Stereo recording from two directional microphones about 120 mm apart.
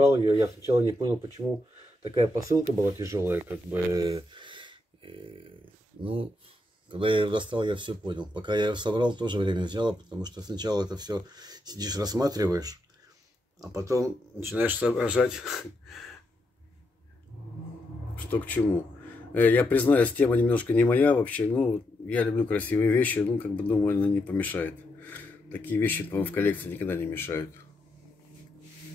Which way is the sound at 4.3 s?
40° right (ahead or behind).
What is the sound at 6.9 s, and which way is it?
Speech, 45° right (ahead or behind).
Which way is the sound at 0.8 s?
30° right (ahead or behind).